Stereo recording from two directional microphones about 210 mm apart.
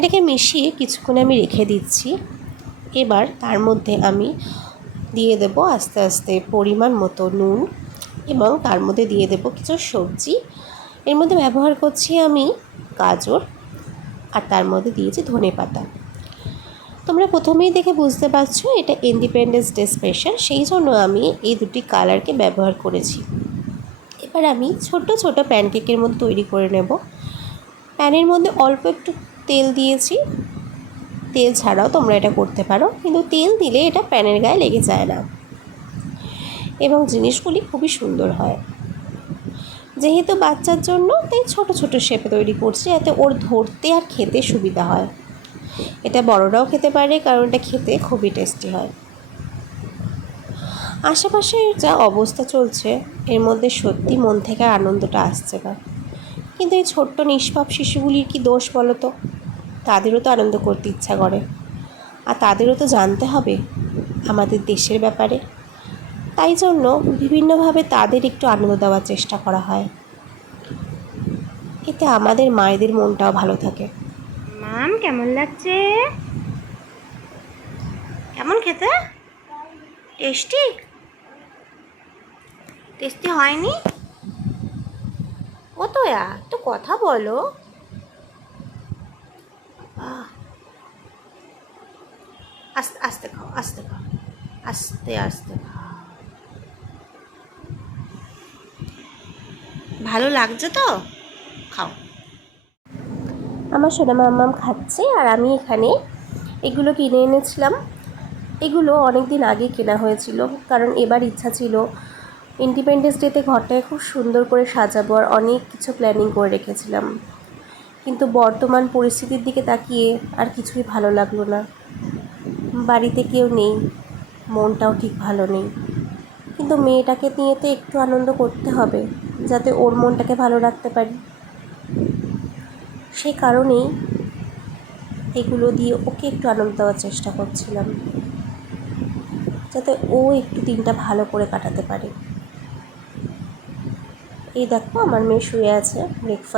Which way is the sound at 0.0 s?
35° right (ahead or behind).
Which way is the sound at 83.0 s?
20° left (ahead or behind).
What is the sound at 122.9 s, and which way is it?
Speech, 20° right (ahead or behind).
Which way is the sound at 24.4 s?
35° right (ahead or behind).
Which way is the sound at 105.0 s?
20° right (ahead or behind).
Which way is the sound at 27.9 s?
35° right (ahead or behind).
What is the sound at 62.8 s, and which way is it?
A woman's voice, 35° right (ahead or behind).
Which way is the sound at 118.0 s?
20° right (ahead or behind).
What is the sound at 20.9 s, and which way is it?
A woman's voice, 35° right (ahead or behind).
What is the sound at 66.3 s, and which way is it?
A woman's voice, 35° right (ahead or behind).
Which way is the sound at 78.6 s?
15° left (ahead or behind).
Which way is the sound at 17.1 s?
35° right (ahead or behind).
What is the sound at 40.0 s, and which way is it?
A woman's voice, 35° right (ahead or behind).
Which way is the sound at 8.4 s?
35° right (ahead or behind).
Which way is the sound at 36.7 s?
35° right (ahead or behind).